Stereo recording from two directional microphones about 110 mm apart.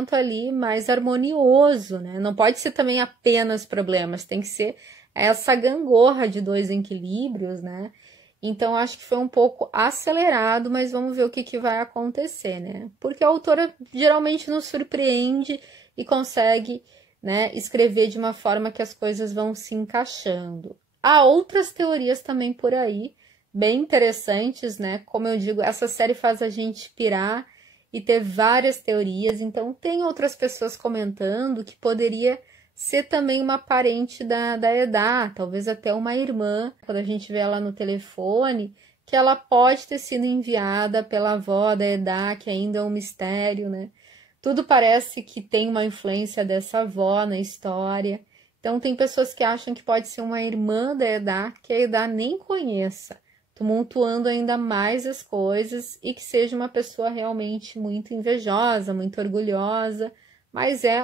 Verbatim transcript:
ali mais harmonioso, né? Não pode ser também apenas problemas, tem que ser essa gangorra de dois equilíbrios, né? Então, acho que foi um pouco acelerado, mas vamos ver o que, que vai acontecer, né? Porque a autora geralmente nos surpreende e consegue, né, escrever de uma forma que as coisas vão se encaixando. Há outras teorias também por aí, bem interessantes, né? Como eu digo, essa série faz a gente pirar e ter várias teorias. Então, tem outras pessoas comentando que poderia ser também uma parente da, da Edá, talvez até uma irmã, quando a gente vê ela no telefone, que ela pode ter sido enviada pela avó da Edá, que ainda é um mistério, né? Tudo parece que tem uma influência dessa avó na história. Então, tem pessoas que acham que pode ser uma irmã da Edá, que a Edá nem conheça, tumultuando ainda mais as coisas, e que seja uma pessoa realmente muito invejosa, muito orgulhosa, mas é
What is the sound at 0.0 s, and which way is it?
Speech, 35° right (ahead or behind).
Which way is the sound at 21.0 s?
40° right (ahead or behind).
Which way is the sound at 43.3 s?
40° right (ahead or behind).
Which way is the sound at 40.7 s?
35° right (ahead or behind).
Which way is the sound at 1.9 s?
35° right (ahead or behind).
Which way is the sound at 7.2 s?
45° right (ahead or behind).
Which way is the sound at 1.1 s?
50° right (ahead or behind).